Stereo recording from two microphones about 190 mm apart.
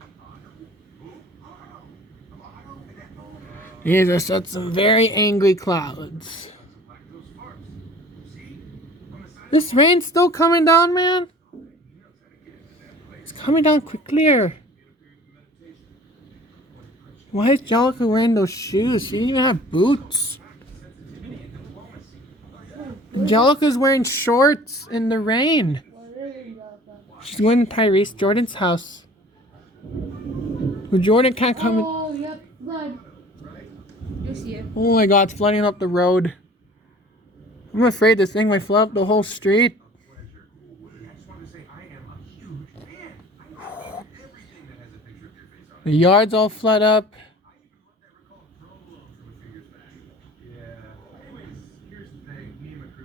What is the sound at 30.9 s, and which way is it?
Speech, 25° left (ahead or behind).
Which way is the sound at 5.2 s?
15° left (ahead or behind).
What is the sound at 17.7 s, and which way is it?
Speech, 25° left (ahead or behind).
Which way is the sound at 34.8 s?
50° left (ahead or behind).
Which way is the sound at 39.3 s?
75° left (ahead or behind).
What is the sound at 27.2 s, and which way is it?
Speech, 30° left (ahead or behind).